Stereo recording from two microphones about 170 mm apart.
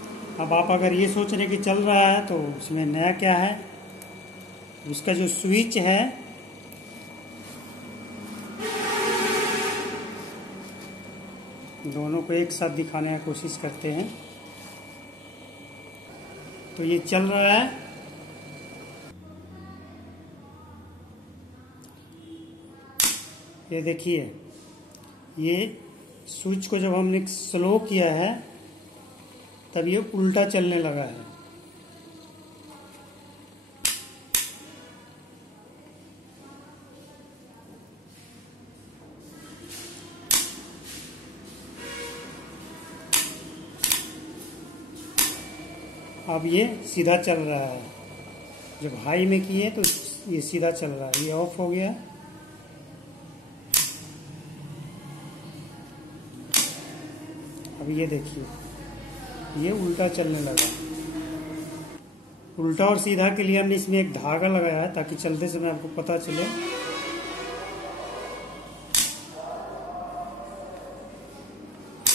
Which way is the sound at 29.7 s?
30° left (ahead or behind).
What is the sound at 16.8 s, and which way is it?
A man's voice, 35° left (ahead or behind).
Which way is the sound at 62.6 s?
30° left (ahead or behind).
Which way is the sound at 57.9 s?
35° left (ahead or behind).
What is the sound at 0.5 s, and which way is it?
A man's voice, 45° left (ahead or behind).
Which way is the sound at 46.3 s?
30° left (ahead or behind).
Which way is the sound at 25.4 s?
35° left (ahead or behind).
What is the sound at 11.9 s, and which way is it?
Speech, 25° left (ahead or behind).